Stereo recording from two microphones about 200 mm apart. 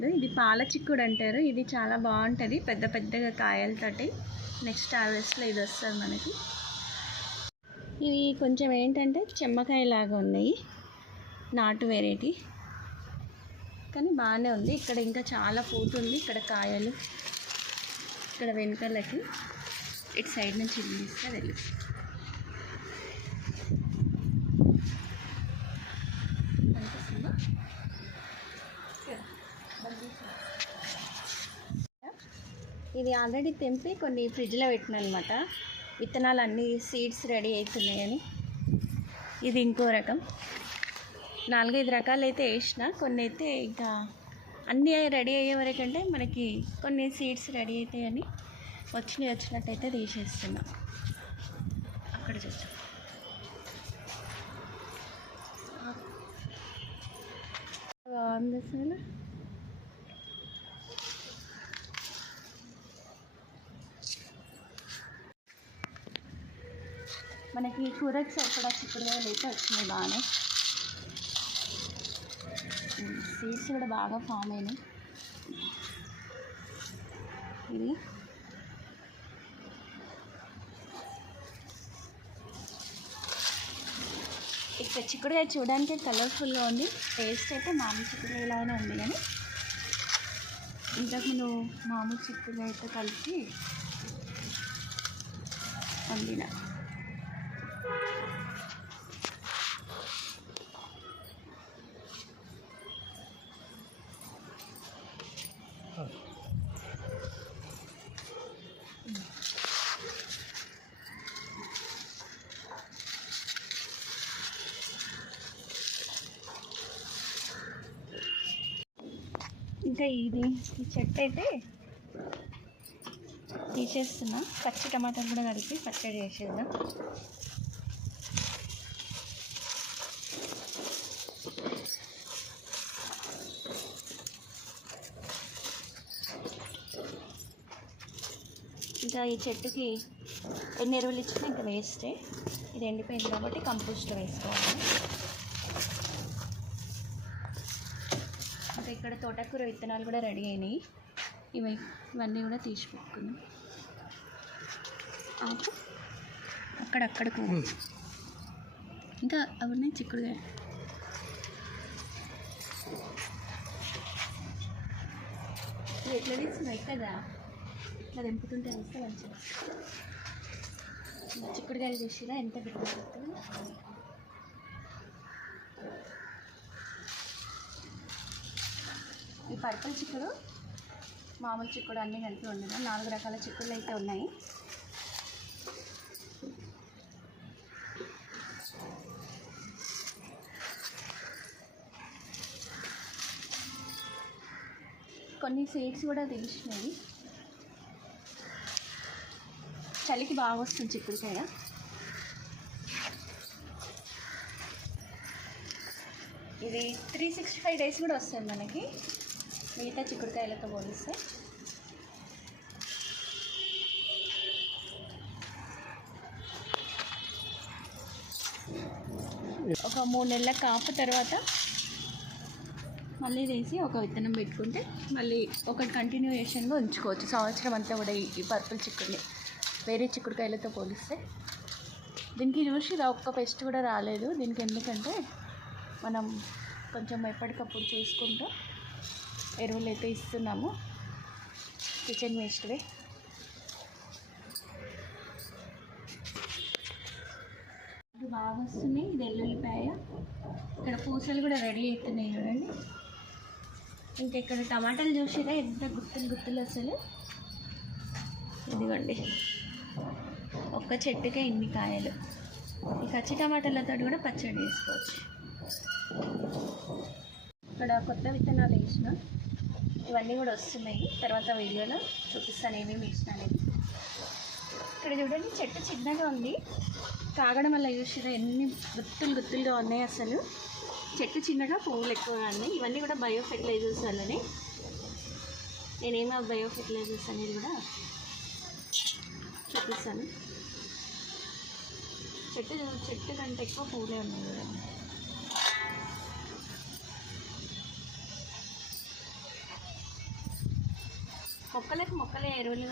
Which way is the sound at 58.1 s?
45° left (ahead or behind).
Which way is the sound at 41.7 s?
45° left (ahead or behind).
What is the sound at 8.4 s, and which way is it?
A woman's voice, 65° left (ahead or behind).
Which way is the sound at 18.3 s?
45° left (ahead or behind).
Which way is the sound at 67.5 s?
15° left (ahead or behind).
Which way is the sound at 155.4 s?
65° left (ahead or behind).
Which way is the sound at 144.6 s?
5° right (ahead or behind).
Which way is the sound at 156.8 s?
45° left (ahead or behind).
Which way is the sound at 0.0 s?
60° left (ahead or behind).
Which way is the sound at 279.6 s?
55° left (ahead or behind).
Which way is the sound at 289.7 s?
30° left (ahead or behind).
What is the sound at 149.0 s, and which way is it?
A woman's voice, 45° left (ahead or behind).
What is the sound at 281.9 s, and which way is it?
Speech, 40° left (ahead or behind).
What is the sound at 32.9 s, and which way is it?
A woman's voice, 40° left (ahead or behind).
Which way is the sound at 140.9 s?
25° left (ahead or behind).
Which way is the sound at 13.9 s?
60° left (ahead or behind).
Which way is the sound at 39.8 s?
40° left (ahead or behind).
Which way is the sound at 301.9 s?
30° left (ahead or behind).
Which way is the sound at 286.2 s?
30° left (ahead or behind).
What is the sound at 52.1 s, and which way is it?
Horse, 40° left (ahead or behind).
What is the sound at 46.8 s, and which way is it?
A woman's voice, 40° left (ahead or behind).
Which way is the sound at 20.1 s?
45° left (ahead or behind).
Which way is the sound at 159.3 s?
55° left (ahead or behind).